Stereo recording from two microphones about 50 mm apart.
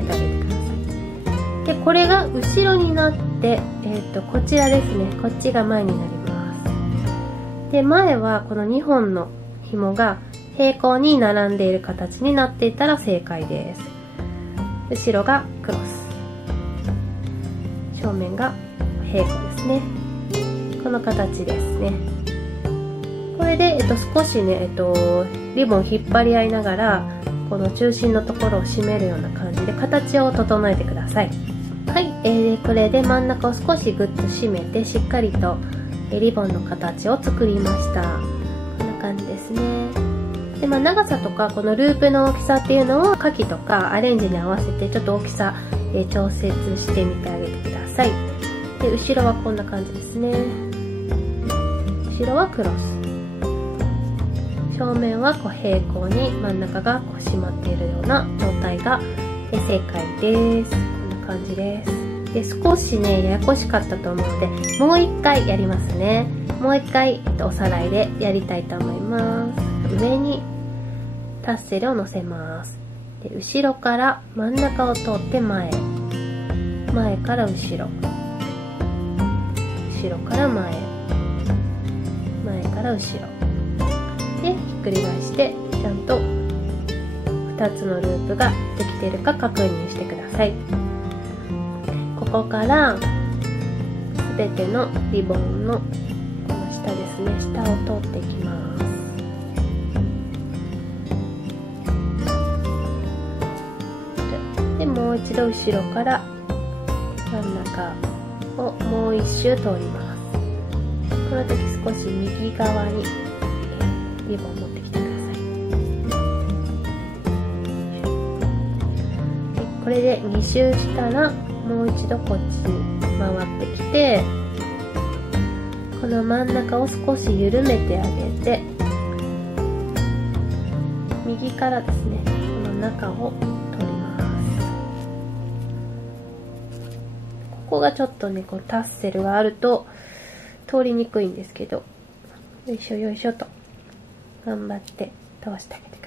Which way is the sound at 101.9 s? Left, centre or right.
Centre.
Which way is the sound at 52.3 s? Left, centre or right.
Right.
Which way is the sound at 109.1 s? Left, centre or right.
Right.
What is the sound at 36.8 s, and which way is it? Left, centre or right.
Music, right.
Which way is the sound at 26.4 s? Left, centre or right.
Right.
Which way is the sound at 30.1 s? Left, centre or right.
Right.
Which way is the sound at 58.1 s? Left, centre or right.
Right.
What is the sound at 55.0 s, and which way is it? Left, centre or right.
Speech, right.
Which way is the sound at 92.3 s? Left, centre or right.
Right.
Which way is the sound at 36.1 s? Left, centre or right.
Right.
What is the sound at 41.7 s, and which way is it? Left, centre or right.
Speech, right.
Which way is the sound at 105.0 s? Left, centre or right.
Right.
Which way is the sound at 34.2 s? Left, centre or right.
Right.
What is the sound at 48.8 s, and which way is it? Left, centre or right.
Speech, right.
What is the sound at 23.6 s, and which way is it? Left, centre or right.
Music, right.